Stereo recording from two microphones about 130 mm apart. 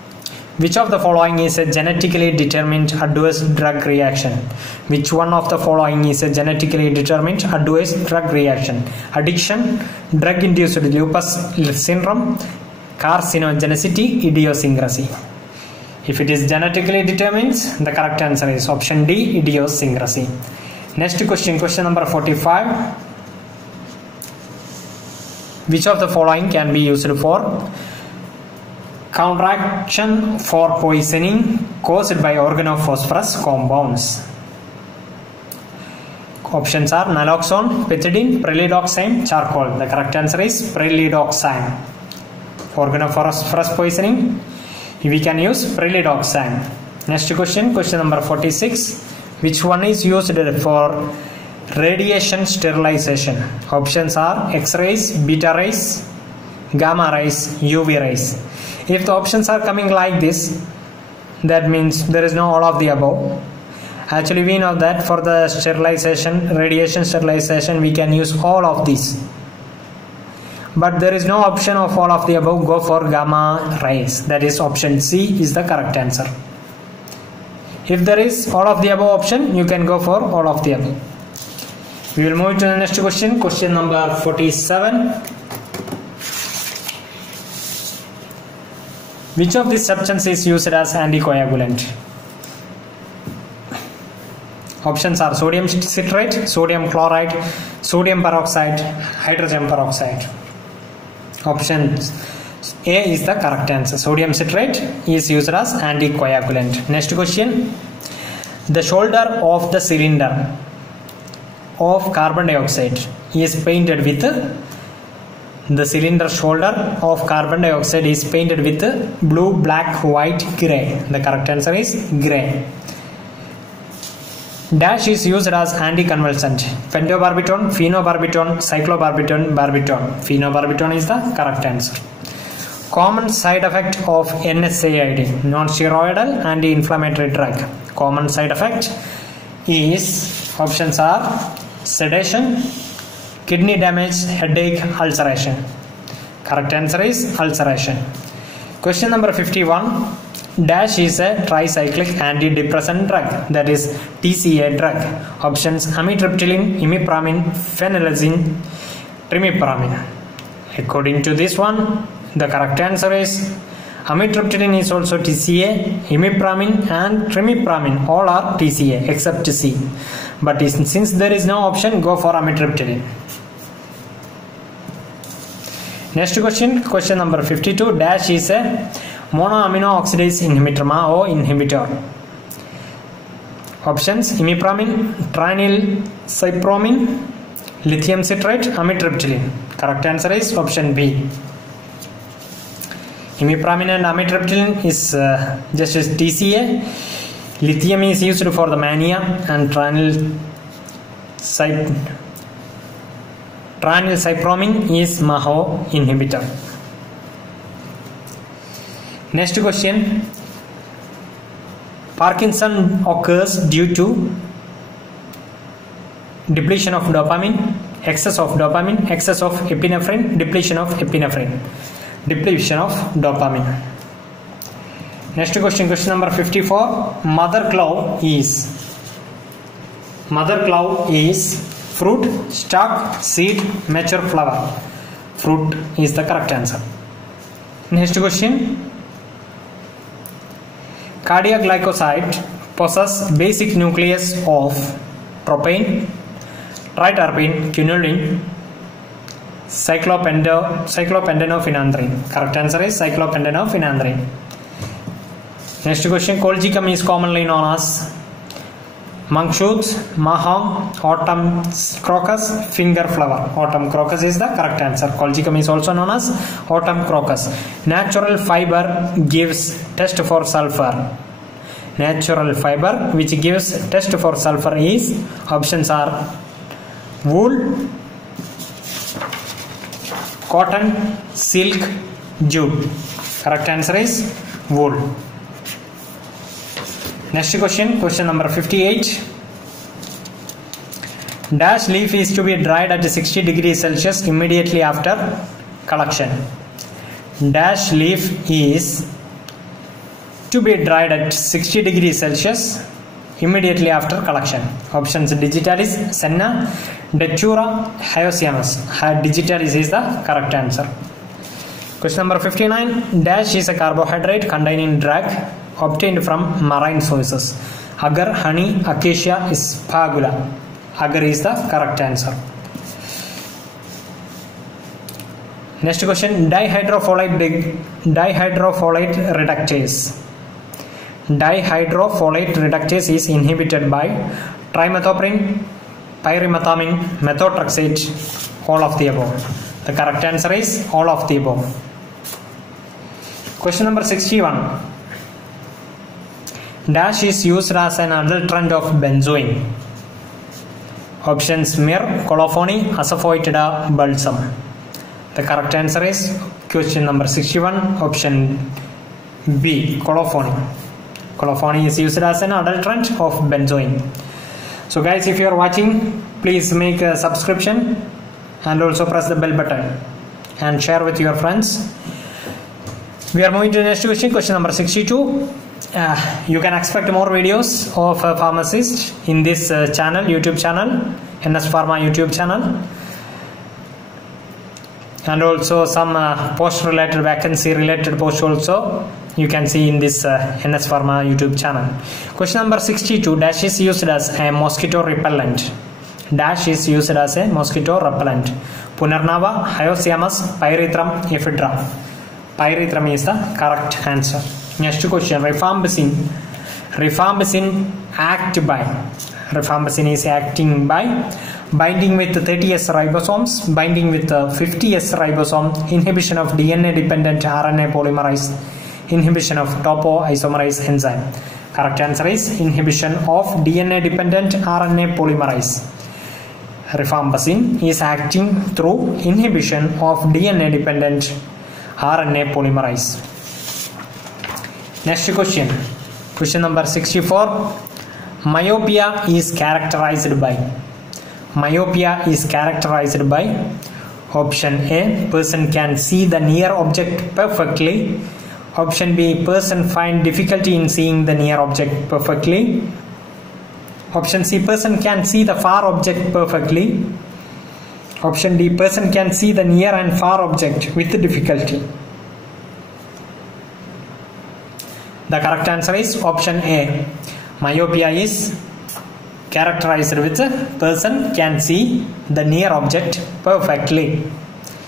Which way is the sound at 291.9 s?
5° right (ahead or behind).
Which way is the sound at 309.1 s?
5° right (ahead or behind).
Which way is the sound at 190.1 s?
5° right (ahead or behind).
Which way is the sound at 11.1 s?
5° right (ahead or behind).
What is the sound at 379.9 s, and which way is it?
A man's voice, 5° right (ahead or behind).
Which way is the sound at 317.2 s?
20° left (ahead or behind).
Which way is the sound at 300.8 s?
5° right (ahead or behind).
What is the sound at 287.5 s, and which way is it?
Speech, 5° right (ahead or behind).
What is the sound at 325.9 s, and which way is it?
A man's voice, 5° right (ahead or behind).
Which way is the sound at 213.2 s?
10° right (ahead or behind).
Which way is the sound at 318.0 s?
10° right (ahead or behind).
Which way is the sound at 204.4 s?
5° right (ahead or behind).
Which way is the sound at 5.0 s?
Centre (ahead or behind).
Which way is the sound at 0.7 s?
Centre (ahead or behind).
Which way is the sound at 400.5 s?
5° right (ahead or behind).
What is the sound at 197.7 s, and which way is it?
A man's voice, 10° right (ahead or behind).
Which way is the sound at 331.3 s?
Centre (ahead or behind).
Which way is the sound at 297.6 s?
5° right (ahead or behind).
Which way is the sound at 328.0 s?
5° right (ahead or behind).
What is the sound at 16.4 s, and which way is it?
A man's voice, 5° right (ahead or behind).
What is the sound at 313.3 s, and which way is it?
A man's voice, centre (ahead or behind).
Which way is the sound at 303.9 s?
5° right (ahead or behind).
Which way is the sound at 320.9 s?
5° right (ahead or behind).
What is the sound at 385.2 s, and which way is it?
A man's voice, 5° right (ahead or behind).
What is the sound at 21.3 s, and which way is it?
A man's voice, 5° right (ahead or behind).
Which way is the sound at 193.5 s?
5° right (ahead or behind).